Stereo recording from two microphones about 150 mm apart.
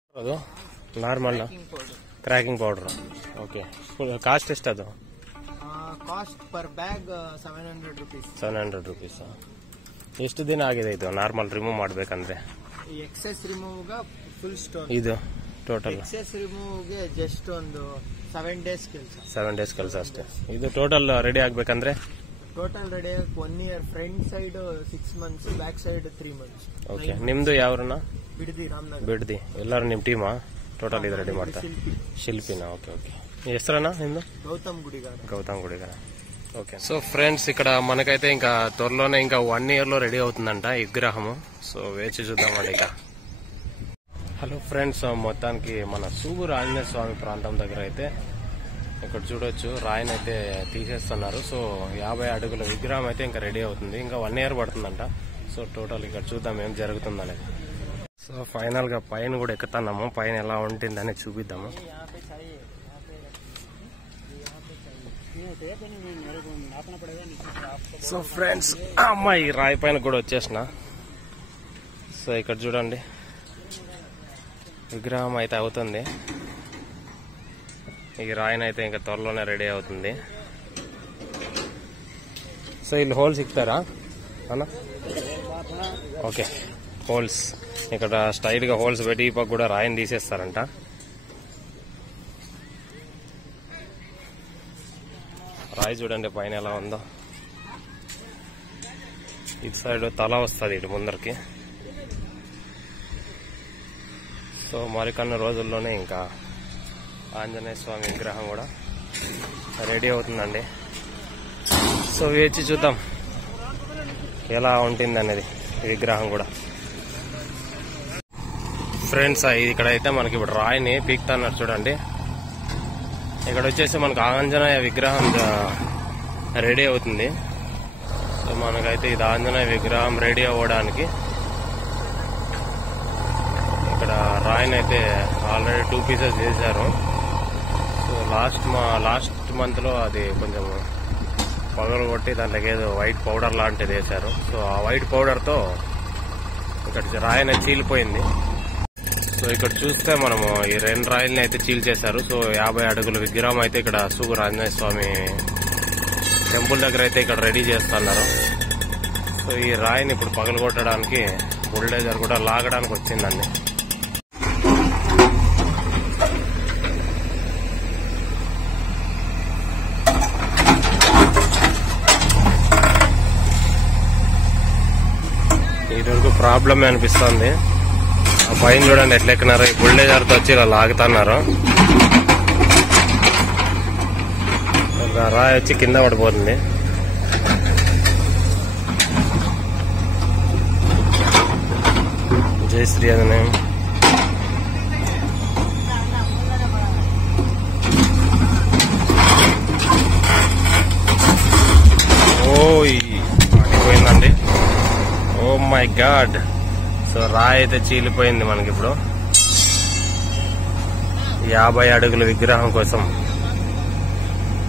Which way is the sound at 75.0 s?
5° right (ahead or behind).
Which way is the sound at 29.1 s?
25° right (ahead or behind).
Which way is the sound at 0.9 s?
20° right (ahead or behind).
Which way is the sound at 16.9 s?
25° left (ahead or behind).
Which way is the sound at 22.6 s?
20° left (ahead or behind).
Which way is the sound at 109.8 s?
25° right (ahead or behind).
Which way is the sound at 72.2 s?
10° left (ahead or behind).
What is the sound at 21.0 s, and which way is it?
Speech, 20° right (ahead or behind).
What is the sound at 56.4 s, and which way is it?
Speech, 5° right (ahead or behind).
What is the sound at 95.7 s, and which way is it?
A man's voice, centre (ahead or behind).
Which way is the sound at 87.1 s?
Centre (ahead or behind).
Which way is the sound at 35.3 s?
10° right (ahead or behind).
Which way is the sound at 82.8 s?
20° right (ahead or behind).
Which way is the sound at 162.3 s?
Centre (ahead or behind).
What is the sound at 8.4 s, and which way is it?
Speech, 25° right (ahead or behind).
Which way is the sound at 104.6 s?
10° right (ahead or behind).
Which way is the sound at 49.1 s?
5° right (ahead or behind).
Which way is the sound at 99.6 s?
15° right (ahead or behind).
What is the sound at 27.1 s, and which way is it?
Speech, 25° right (ahead or behind).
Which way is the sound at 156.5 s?
15° right (ahead or behind).